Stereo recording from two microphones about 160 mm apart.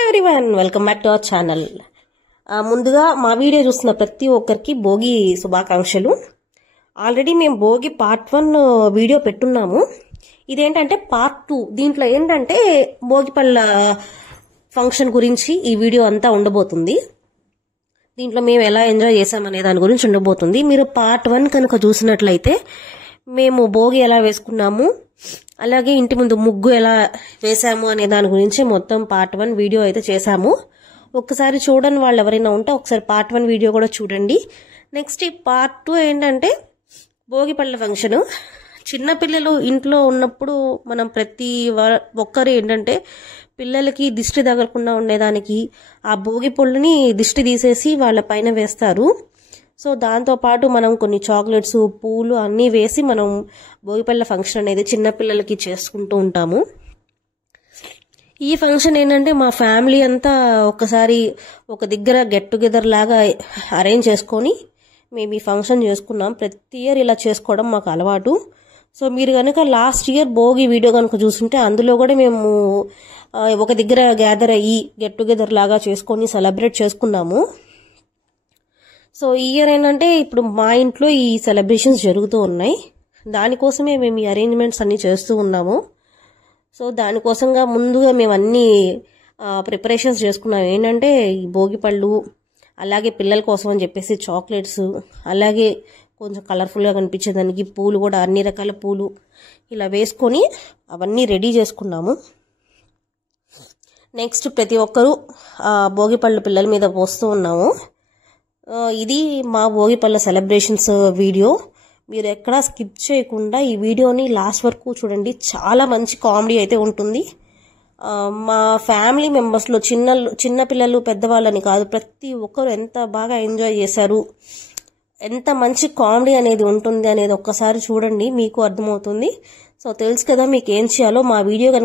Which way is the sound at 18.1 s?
45° left (ahead or behind).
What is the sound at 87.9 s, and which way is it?
Speech, 40° left (ahead or behind).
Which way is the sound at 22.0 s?
70° left (ahead or behind).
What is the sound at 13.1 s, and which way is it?
Speech, 55° left (ahead or behind).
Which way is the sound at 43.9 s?
65° left (ahead or behind).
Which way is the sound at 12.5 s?
35° left (ahead or behind).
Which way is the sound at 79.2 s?
45° left (ahead or behind).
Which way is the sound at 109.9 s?
40° left (ahead or behind).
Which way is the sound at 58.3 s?
60° left (ahead or behind).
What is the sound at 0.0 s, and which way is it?
Speech, 45° left (ahead or behind).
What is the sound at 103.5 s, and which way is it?
A woman's voice, 25° left (ahead or behind).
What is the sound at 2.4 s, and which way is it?
A woman's voice, 25° left (ahead or behind).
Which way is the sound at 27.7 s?
60° left (ahead or behind).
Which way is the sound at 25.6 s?
70° left (ahead or behind).